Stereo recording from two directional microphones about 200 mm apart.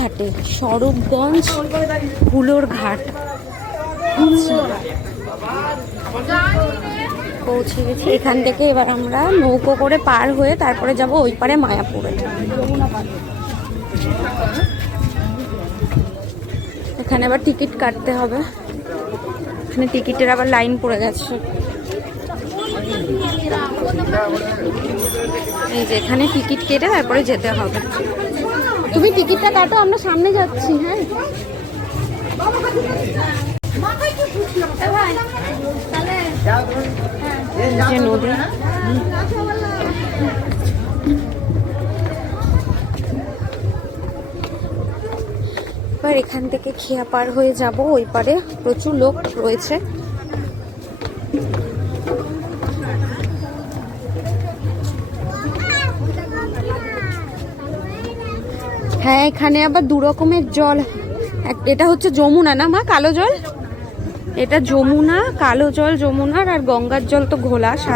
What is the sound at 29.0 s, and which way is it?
Speech, 20° right (ahead or behind).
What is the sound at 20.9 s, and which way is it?
A woman's voice, 15° right (ahead or behind).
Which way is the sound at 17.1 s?
20° right (ahead or behind).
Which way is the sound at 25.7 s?
5° left (ahead or behind).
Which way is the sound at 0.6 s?
30° right (ahead or behind).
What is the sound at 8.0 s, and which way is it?
A woman's voice, 10° right (ahead or behind).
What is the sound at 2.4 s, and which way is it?
A woman's voice, centre (ahead or behind).